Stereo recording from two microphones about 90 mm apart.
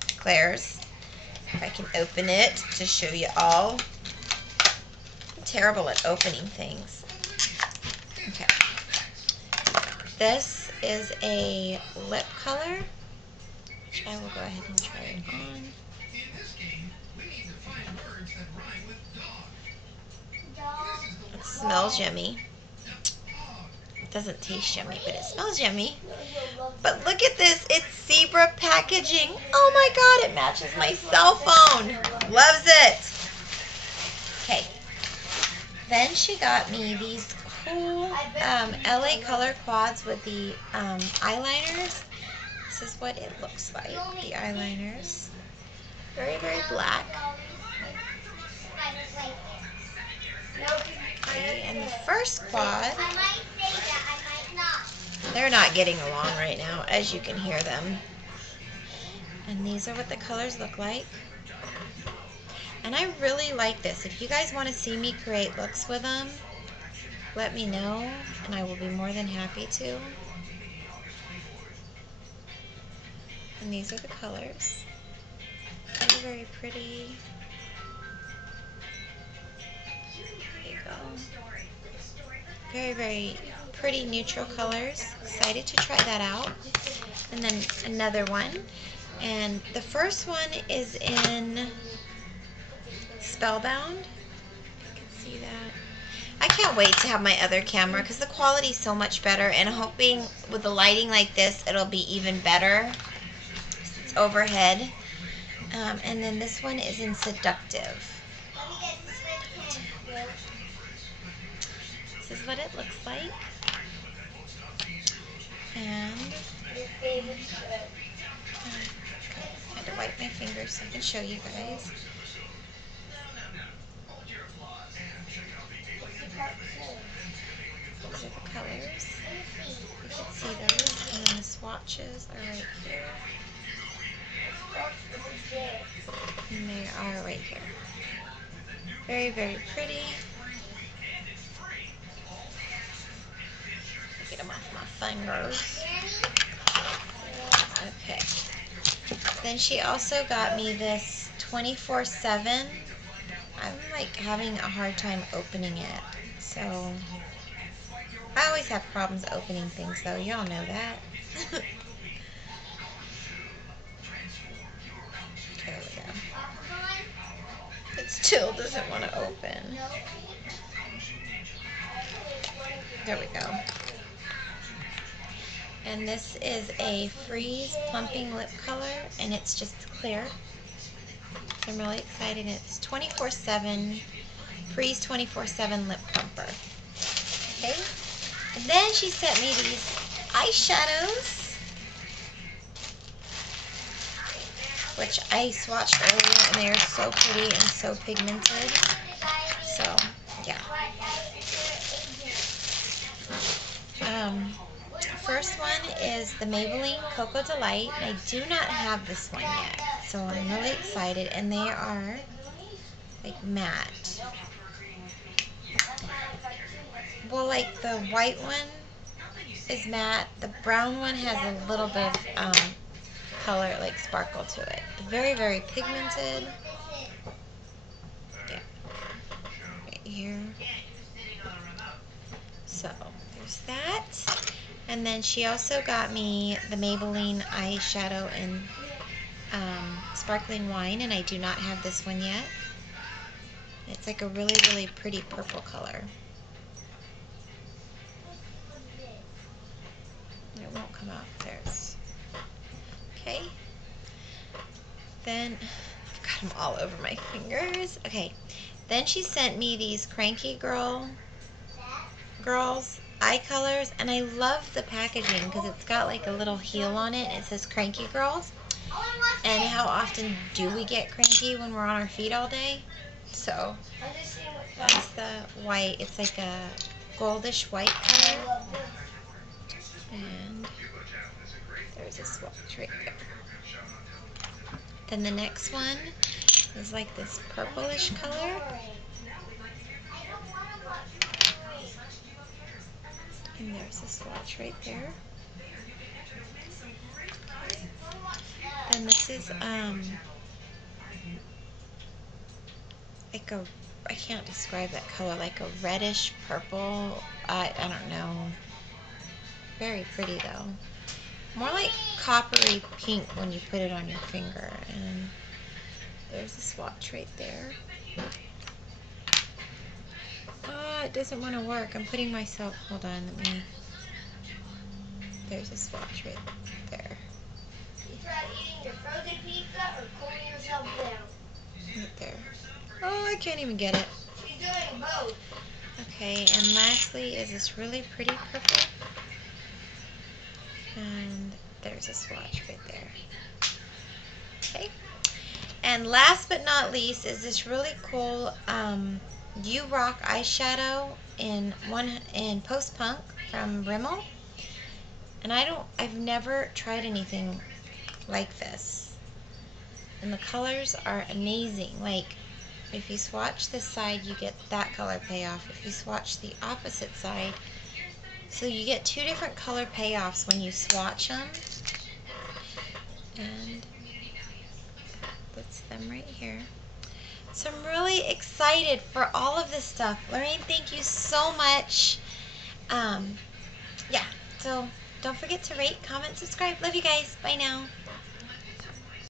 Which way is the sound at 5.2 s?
5° right (ahead or behind).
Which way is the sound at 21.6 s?
5° right (ahead or behind).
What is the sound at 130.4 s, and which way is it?
Dishes, 5° right (ahead or behind).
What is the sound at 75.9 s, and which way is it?
Dishes, 20° left (ahead or behind).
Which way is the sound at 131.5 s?
5° right (ahead or behind).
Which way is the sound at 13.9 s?
5° right (ahead or behind).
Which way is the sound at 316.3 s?
5° right (ahead or behind).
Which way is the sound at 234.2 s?
25° right (ahead or behind).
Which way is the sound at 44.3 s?
5° right (ahead or behind).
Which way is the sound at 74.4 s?
5° right (ahead or behind).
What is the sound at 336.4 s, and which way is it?
Mechanisms, 20° right (ahead or behind).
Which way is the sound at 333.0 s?
Centre (ahead or behind).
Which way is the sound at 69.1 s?
5° right (ahead or behind).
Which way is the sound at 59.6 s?
5° right (ahead or behind).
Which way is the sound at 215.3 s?
Centre (ahead or behind).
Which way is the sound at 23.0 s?
5° right (ahead or behind).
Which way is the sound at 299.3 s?
5° right (ahead or behind).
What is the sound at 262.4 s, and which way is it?
Speech, 5° right (ahead or behind).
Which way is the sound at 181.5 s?
5° left (ahead or behind).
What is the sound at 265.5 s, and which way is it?
Speech, 5° right (ahead or behind).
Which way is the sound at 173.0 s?
5° right (ahead or behind).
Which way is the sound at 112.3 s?
5° right (ahead or behind).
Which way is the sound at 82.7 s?
Centre (ahead or behind).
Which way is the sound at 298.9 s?
25° right (ahead or behind).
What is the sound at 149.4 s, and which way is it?
A woman's voice, 5° right (ahead or behind).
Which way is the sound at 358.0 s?
5° right (ahead or behind).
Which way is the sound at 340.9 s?
5° right (ahead or behind).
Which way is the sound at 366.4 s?
5° right (ahead or behind).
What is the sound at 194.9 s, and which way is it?
Speech, 5° right (ahead or behind).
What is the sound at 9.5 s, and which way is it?
Computer keyboard, 30° right (ahead or behind).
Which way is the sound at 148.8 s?
25° right (ahead or behind).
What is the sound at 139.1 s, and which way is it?
A woman's voice, 5° right (ahead or behind).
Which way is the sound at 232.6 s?
5° right (ahead or behind).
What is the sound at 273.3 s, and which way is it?
Whispering, 5° right (ahead or behind).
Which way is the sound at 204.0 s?
5° right (ahead or behind).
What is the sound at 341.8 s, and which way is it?
Speech, 5° right (ahead or behind).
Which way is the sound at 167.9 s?
5° right (ahead or behind).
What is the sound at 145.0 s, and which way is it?
A woman's voice, 5° right (ahead or behind).